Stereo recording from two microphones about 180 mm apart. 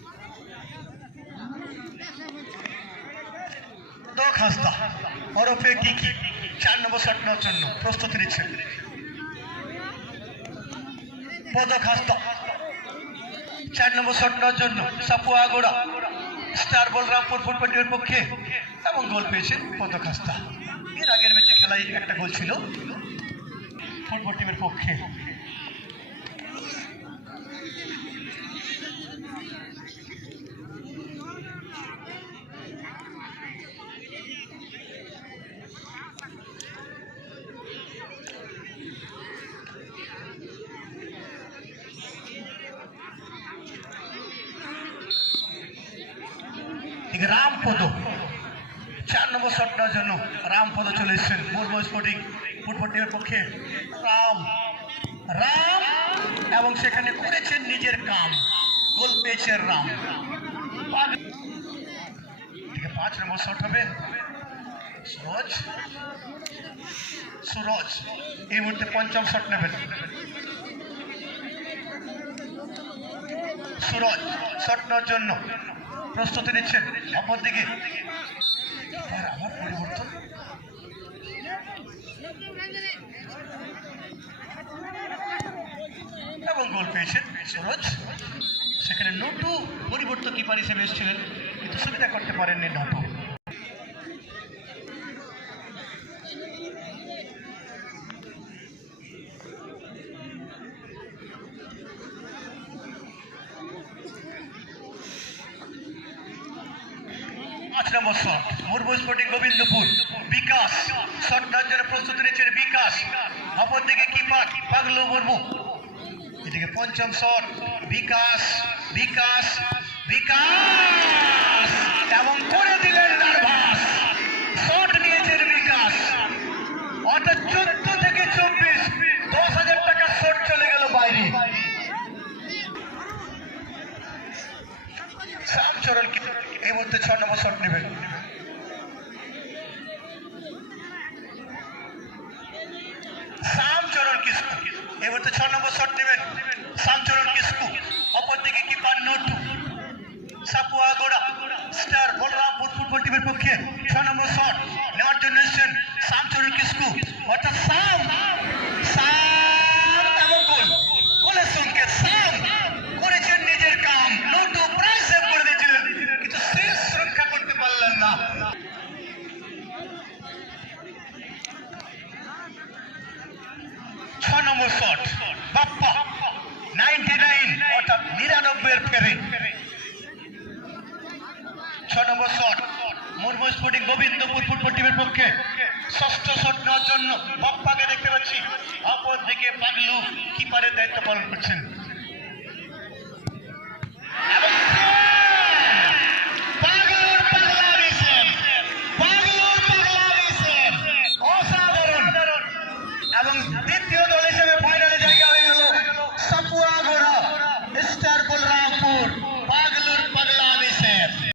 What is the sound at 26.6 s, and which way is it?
Children playing, 65° left (ahead or behind).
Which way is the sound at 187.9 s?
55° right (ahead or behind).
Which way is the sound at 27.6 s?
75° left (ahead or behind).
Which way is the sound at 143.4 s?
60° right (ahead or behind).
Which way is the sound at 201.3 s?
45° right (ahead or behind).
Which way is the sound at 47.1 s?
55° right (ahead or behind).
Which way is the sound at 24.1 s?
45° right (ahead or behind).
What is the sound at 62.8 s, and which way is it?
A man's voice, 55° right (ahead or behind).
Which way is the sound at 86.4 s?
50° right (ahead or behind).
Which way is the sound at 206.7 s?
60° right (ahead or behind).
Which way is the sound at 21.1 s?
55° right (ahead or behind).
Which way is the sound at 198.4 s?
40° right (ahead or behind).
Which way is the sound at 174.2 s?
60° right (ahead or behind).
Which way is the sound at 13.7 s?
55° right (ahead or behind).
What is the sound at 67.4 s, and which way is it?
A man's voice, 55° right (ahead or behind).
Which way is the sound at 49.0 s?
55° right (ahead or behind).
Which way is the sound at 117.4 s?
55° right (ahead or behind).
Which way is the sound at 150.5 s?
55° right (ahead or behind).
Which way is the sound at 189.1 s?
55° right (ahead or behind).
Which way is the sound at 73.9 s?
55° right (ahead or behind).